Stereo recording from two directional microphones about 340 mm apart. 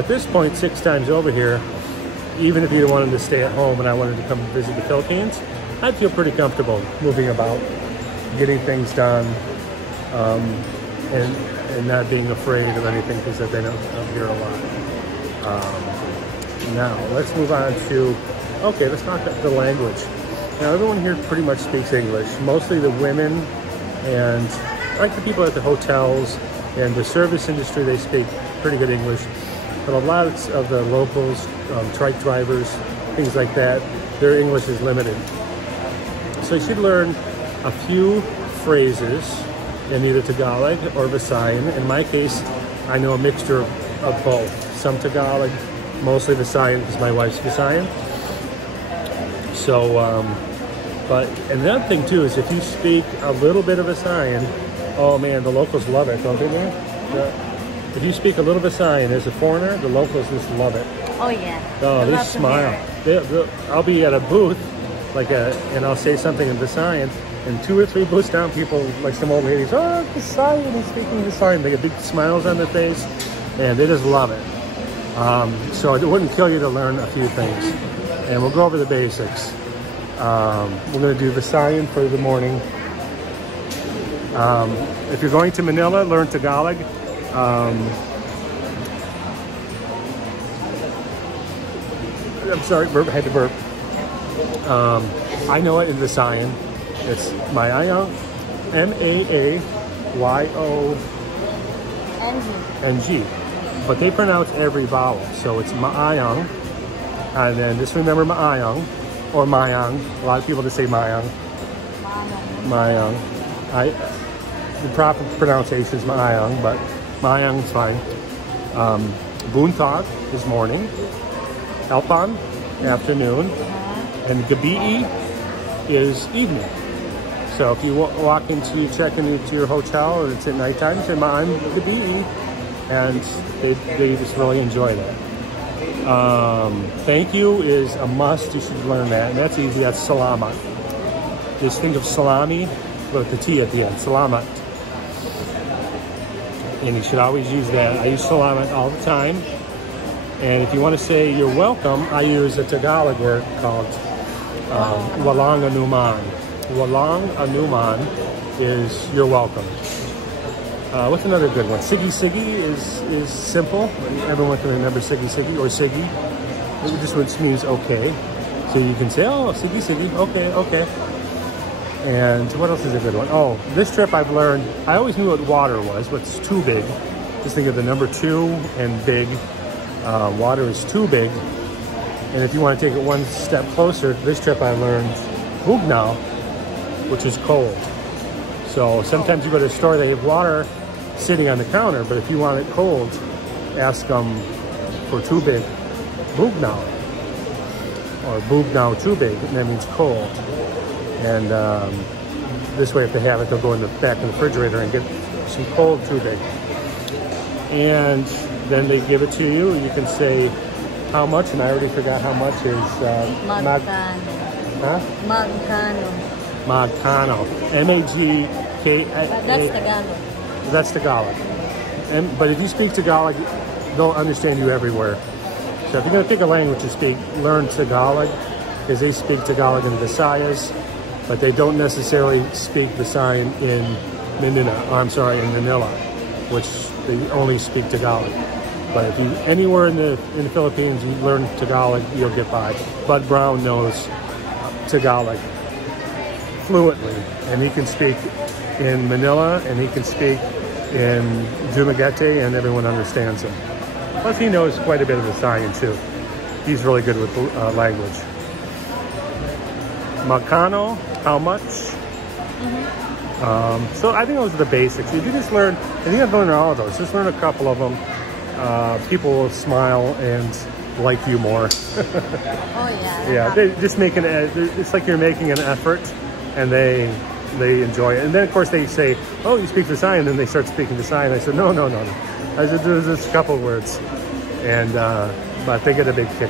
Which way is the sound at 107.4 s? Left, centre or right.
Centre.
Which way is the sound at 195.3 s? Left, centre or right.
Centre.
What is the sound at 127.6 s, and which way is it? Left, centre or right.
Speech, centre.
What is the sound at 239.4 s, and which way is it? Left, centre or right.
Speech, centre.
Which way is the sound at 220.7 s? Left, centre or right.
Centre.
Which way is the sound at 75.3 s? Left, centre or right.
Centre.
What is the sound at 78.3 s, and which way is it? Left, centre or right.
Speech, centre.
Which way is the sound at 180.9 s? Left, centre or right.
Centre.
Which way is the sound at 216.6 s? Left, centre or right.
Centre.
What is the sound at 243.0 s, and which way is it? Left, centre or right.
Speech, centre.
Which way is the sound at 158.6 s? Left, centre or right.
Centre.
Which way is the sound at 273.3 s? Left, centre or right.
Centre.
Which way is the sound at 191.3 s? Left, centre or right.
Centre.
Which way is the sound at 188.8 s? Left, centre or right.
Centre.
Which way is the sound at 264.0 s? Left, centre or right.
Centre.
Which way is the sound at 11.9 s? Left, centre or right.
Centre.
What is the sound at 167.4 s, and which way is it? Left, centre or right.
Speech, centre.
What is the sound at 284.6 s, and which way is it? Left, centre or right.
Speech, centre.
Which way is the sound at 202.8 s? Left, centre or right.
Centre.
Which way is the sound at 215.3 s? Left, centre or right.
Centre.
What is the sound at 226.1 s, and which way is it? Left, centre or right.
A man's voice, centre.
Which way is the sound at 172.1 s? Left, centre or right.
Centre.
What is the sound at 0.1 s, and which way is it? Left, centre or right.
Speech, centre.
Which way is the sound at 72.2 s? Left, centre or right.
Centre.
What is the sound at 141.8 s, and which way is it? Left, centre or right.
Speech, centre.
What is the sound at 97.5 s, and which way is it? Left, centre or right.
Speech, centre.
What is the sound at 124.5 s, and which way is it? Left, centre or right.
Speech, centre.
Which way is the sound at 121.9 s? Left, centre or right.
Centre.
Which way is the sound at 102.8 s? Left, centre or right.
Centre.